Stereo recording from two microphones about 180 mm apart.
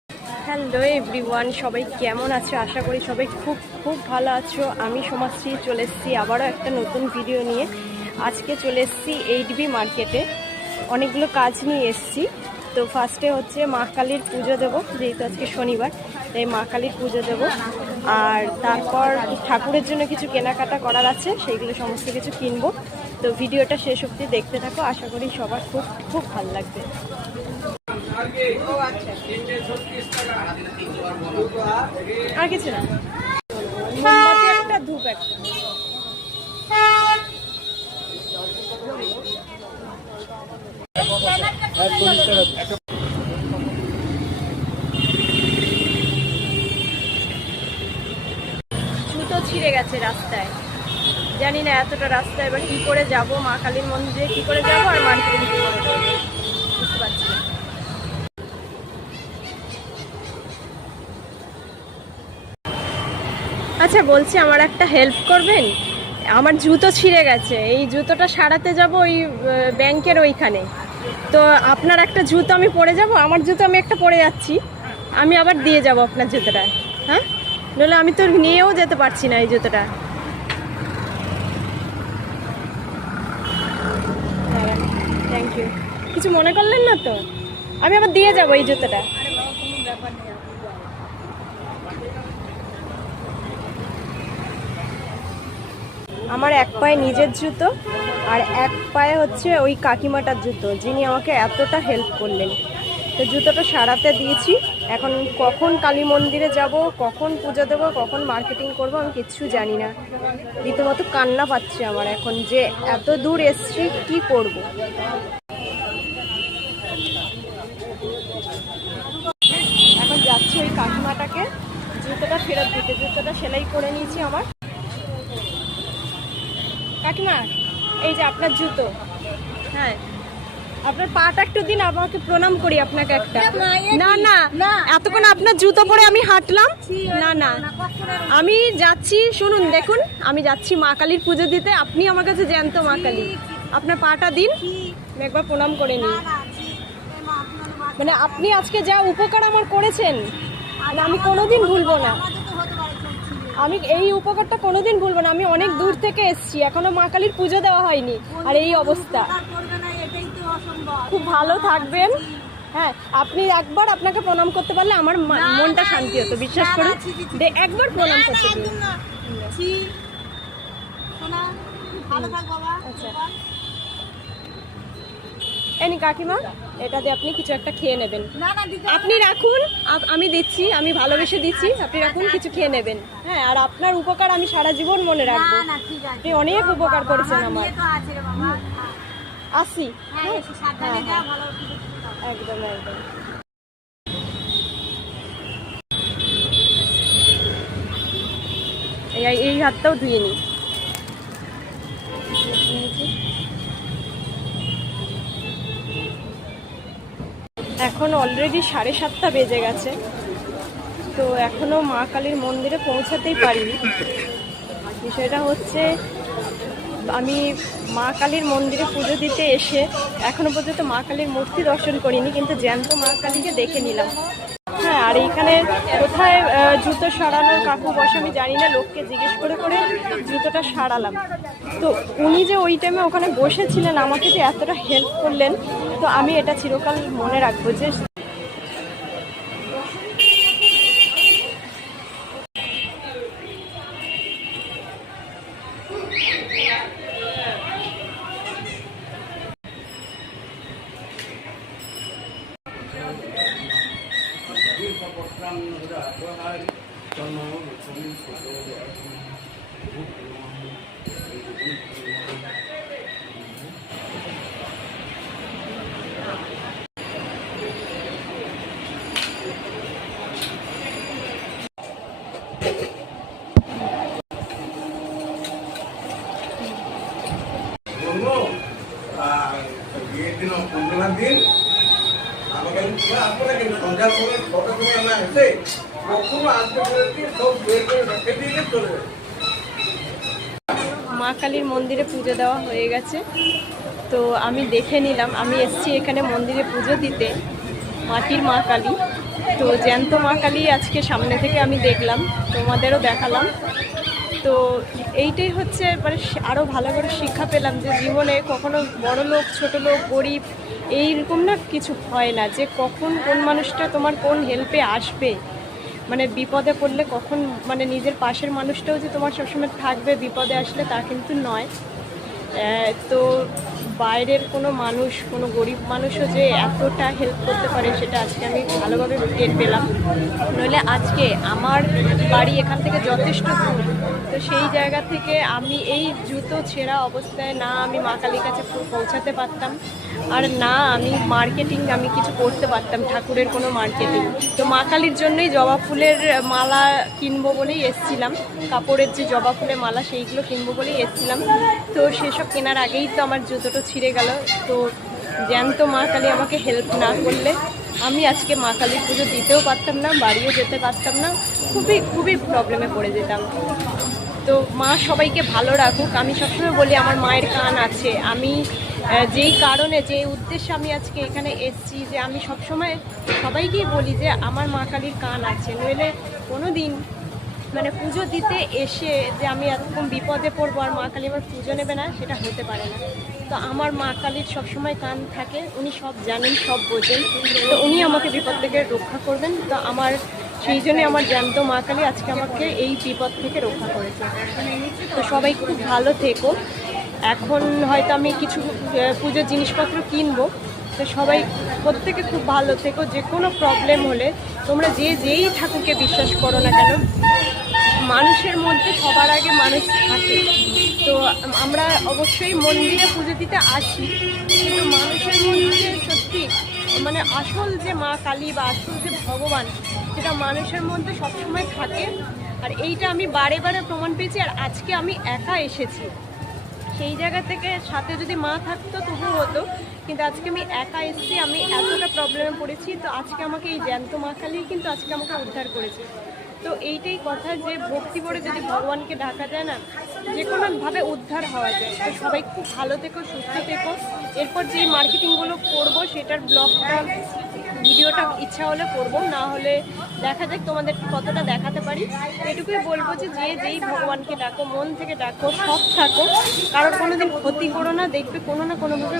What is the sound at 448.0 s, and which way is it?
A woman's voice, centre (ahead or behind).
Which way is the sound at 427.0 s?
5° right (ahead or behind).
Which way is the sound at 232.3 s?
15° right (ahead or behind).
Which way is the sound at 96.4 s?
5° left (ahead or behind).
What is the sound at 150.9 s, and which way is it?
A woman's voice, 15° right (ahead or behind).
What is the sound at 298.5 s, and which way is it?
Chatter, centre (ahead or behind).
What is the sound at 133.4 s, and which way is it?
Speech, 30° right (ahead or behind).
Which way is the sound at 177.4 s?
35° right (ahead or behind).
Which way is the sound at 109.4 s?
Centre (ahead or behind).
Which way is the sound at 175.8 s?
10° right (ahead or behind).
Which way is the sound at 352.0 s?
5° right (ahead or behind).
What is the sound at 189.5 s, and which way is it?
Speech, 25° right (ahead or behind).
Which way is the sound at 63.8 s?
75° right (ahead or behind).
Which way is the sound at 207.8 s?
10° right (ahead or behind).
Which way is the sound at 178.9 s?
50° right (ahead or behind).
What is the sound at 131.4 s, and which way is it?
Speech, 10° right (ahead or behind).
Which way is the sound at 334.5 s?
5° right (ahead or behind).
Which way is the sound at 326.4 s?
Centre (ahead or behind).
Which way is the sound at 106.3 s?
Centre (ahead or behind).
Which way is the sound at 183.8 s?
30° right (ahead or behind).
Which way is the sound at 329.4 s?
Centre (ahead or behind).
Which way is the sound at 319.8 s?
5° right (ahead or behind).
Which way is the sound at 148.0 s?
25° right (ahead or behind).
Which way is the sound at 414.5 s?
5° right (ahead or behind).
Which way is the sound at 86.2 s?
45° right (ahead or behind).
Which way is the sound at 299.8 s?
Centre (ahead or behind).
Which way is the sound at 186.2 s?
30° right (ahead or behind).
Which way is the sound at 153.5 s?
20° right (ahead or behind).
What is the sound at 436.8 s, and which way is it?
A woman's voice, 5° right (ahead or behind).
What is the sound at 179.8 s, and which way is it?
A woman's voice, 65° right (ahead or behind).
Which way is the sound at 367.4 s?
Centre (ahead or behind).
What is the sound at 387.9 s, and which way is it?
A woman's voice, centre (ahead or behind).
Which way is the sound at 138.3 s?
50° right (ahead or behind).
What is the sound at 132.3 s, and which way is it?
Speech, 50° right (ahead or behind).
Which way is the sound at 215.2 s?
10° right (ahead or behind).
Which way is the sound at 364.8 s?
Centre (ahead or behind).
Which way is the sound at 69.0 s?
70° right (ahead or behind).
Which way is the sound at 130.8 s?
30° right (ahead or behind).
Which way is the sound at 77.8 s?
90° right.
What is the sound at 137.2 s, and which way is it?
Speech, 50° right (ahead or behind).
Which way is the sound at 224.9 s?
10° right (ahead or behind).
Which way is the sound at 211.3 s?
10° right (ahead or behind).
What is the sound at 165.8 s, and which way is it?
A woman's voice, 60° right (ahead or behind).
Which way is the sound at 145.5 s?
35° right (ahead or behind).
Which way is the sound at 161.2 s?
10° right (ahead or behind).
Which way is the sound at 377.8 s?
5° right (ahead or behind).